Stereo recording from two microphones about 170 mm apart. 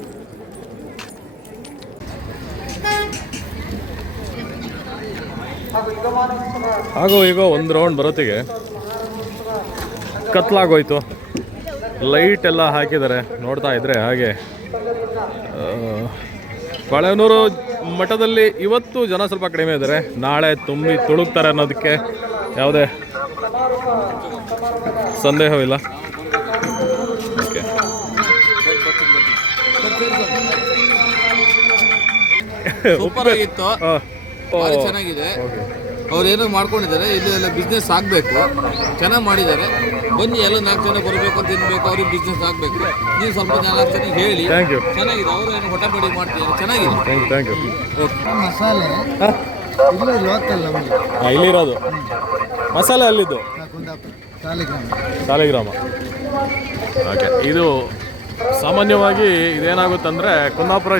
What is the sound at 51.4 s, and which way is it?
A man's voice, 25° left (ahead or behind).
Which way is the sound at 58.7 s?
35° left (ahead or behind).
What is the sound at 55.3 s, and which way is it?
Speech, 15° left (ahead or behind).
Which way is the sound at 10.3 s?
15° left (ahead or behind).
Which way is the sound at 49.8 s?
10° right (ahead or behind).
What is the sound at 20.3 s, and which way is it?
Speech, 10° left (ahead or behind).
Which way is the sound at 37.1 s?
55° left (ahead or behind).